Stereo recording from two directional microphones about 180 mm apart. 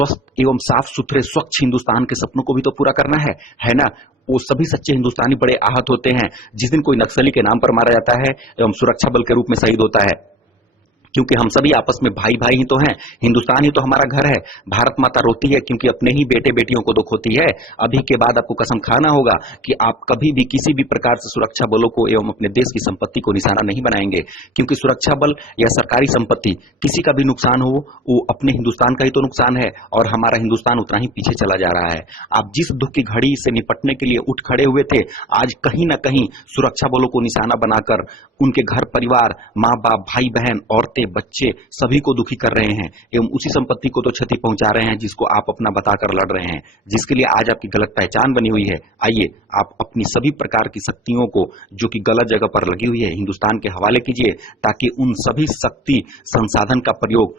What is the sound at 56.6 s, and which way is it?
Speech, 40° left (ahead or behind).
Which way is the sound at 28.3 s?
50° left (ahead or behind).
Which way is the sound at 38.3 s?
40° left (ahead or behind).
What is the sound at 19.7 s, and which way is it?
Speech, 45° left (ahead or behind).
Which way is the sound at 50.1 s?
50° left (ahead or behind).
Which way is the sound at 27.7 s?
10° left (ahead or behind).